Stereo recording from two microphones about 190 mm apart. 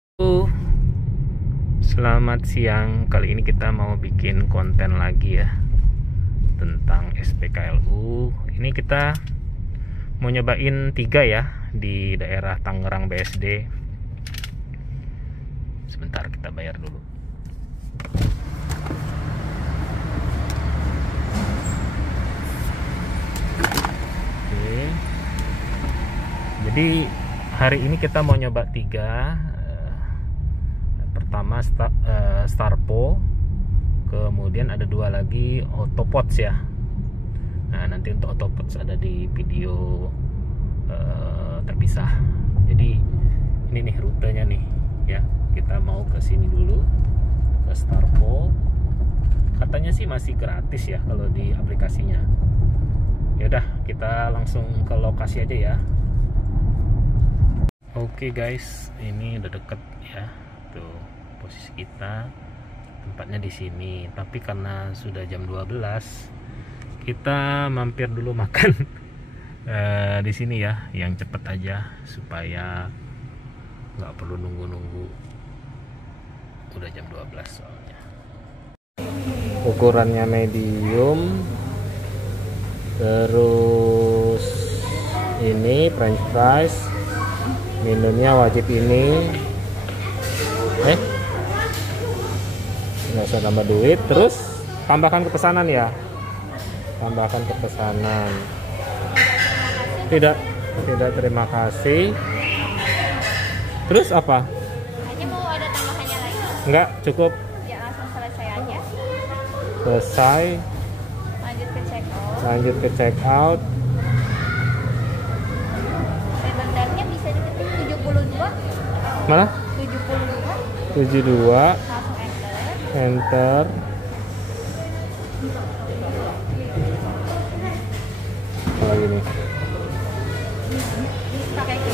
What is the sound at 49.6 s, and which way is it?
Speech, 25° left (ahead or behind).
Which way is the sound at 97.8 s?
25° right (ahead or behind).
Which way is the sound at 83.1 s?
30° right (ahead or behind).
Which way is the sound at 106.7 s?
35° right (ahead or behind).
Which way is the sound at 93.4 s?
30° right (ahead or behind).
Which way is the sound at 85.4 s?
25° right (ahead or behind).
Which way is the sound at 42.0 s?
10° left (ahead or behind).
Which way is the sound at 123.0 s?
35° right (ahead or behind).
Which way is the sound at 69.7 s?
Centre (ahead or behind).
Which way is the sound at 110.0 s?
35° right (ahead or behind).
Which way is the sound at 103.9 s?
30° right (ahead or behind).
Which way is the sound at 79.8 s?
20° right (ahead or behind).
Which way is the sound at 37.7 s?
10° left (ahead or behind).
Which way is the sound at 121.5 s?
35° right (ahead or behind).